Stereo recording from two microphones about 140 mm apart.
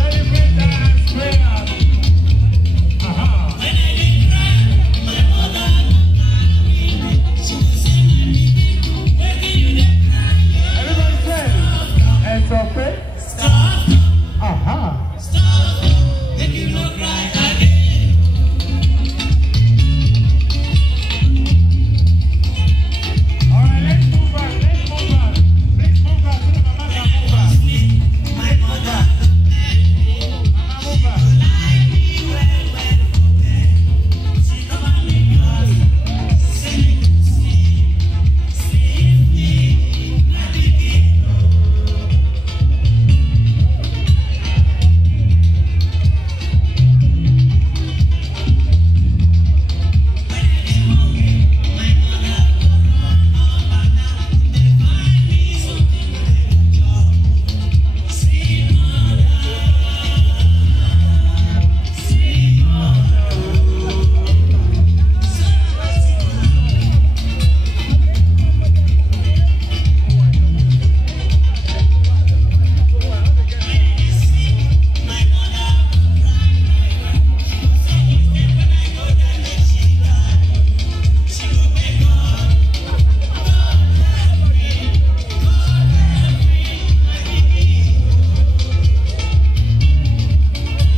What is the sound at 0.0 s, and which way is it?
Music, 35° left (ahead or behind).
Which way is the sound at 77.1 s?
10° right (ahead or behind).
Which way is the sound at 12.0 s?
15° left (ahead or behind).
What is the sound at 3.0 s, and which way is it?
Music, 40° left (ahead or behind).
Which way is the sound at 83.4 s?
10° right (ahead or behind).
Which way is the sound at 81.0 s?
5° left (ahead or behind).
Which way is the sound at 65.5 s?
5° right (ahead or behind).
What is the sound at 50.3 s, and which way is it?
Music, centre (ahead or behind).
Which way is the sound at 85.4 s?
5° right (ahead or behind).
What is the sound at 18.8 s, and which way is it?
Music, 35° left (ahead or behind).